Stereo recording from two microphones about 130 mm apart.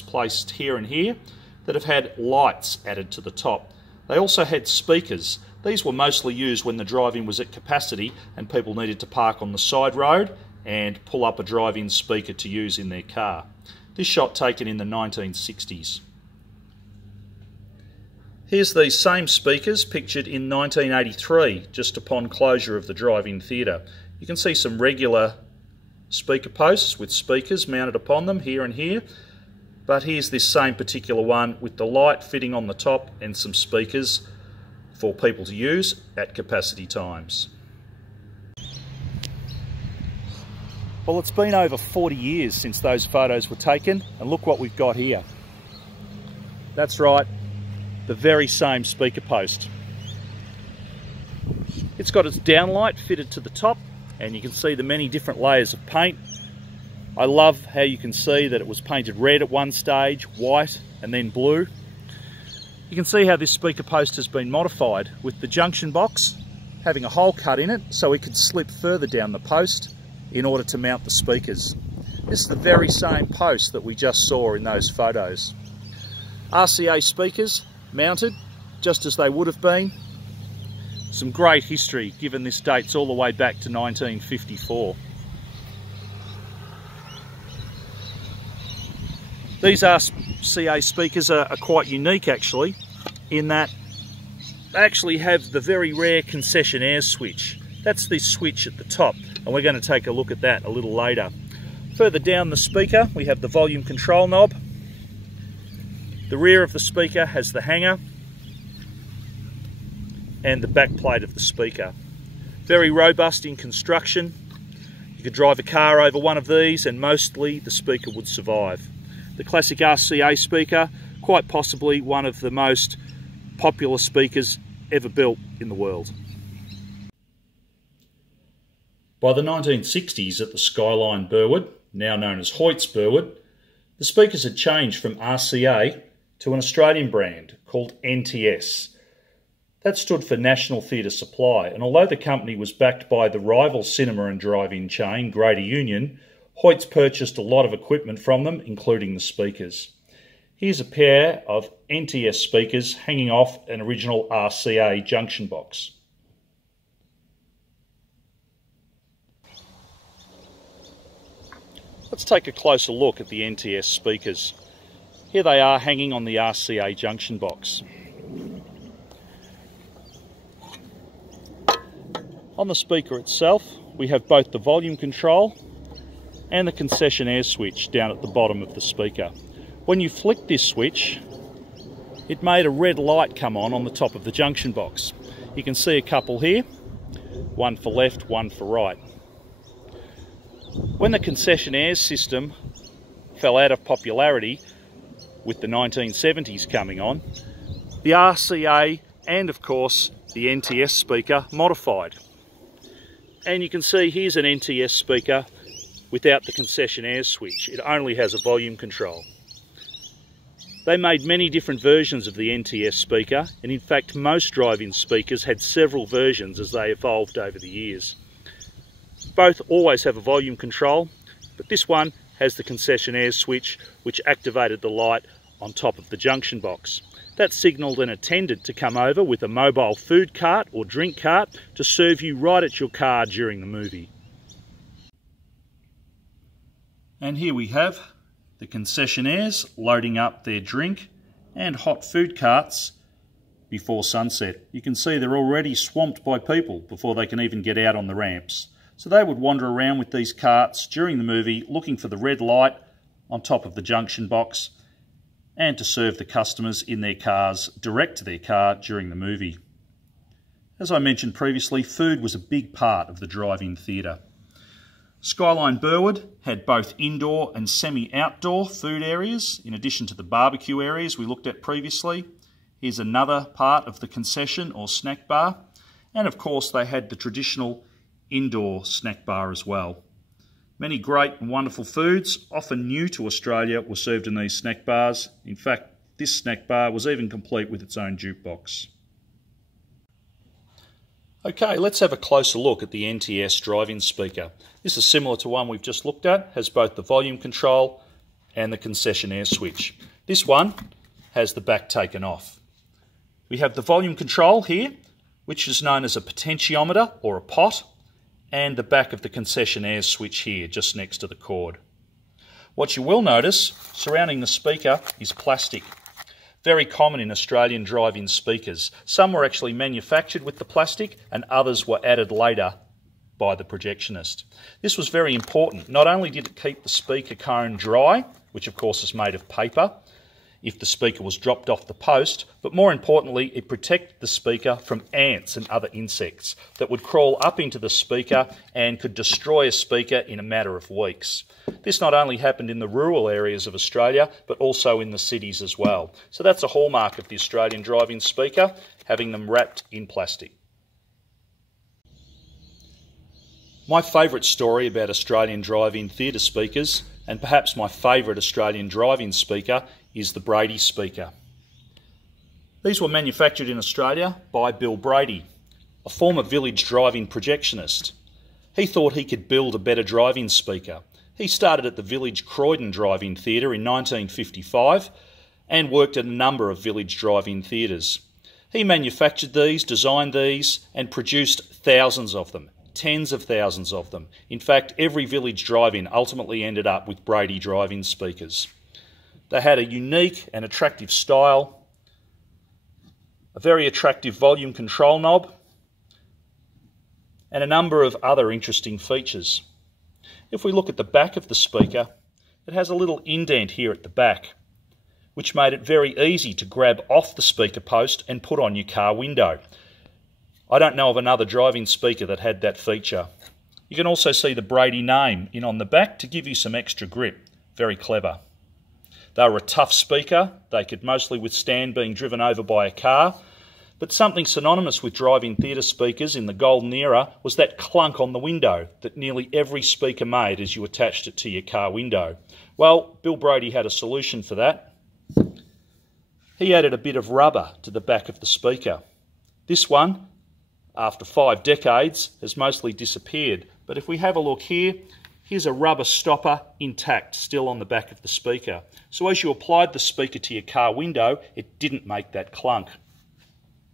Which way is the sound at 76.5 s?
35° right (ahead or behind).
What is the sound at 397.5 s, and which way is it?
Speech, 10° right (ahead or behind).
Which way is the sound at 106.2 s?
15° right (ahead or behind).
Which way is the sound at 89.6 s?
10° right (ahead or behind).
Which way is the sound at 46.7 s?
30° right (ahead or behind).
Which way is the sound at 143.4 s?
Centre (ahead or behind).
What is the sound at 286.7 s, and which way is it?
Speech, centre (ahead or behind).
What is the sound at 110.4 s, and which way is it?
Speech, 15° right (ahead or behind).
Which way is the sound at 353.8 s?
5° right (ahead or behind).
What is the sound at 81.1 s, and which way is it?
Speech, 15° right (ahead or behind).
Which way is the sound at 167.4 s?
5° right (ahead or behind).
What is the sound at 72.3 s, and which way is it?
Speech, 30° right (ahead or behind).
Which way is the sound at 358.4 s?
5° right (ahead or behind).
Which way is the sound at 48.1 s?
15° right (ahead or behind).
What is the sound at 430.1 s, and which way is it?
Speech, 10° right (ahead or behind).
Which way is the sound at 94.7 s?
15° right (ahead or behind).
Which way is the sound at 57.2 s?
10° right (ahead or behind).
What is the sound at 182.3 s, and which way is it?
Speech, 5° right (ahead or behind).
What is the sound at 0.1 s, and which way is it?
A man's voice, centre (ahead or behind).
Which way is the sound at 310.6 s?
Centre (ahead or behind).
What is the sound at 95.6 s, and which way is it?
Speech, 15° right (ahead or behind).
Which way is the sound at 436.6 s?
10° right (ahead or behind).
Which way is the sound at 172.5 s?
10° right (ahead or behind).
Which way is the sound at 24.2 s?
Centre (ahead or behind).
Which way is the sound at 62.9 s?
15° right (ahead or behind).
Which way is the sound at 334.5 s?
5° right (ahead or behind).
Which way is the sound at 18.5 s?
Centre (ahead or behind).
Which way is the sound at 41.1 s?
15° right (ahead or behind).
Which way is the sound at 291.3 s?
Centre (ahead or behind).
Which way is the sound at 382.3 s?
Centre (ahead or behind).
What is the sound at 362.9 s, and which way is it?
Speech, 5° right (ahead or behind).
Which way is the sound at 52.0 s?
10° right (ahead or behind).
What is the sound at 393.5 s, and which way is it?
Speech, 10° right (ahead or behind).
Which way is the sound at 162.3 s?
10° right (ahead or behind).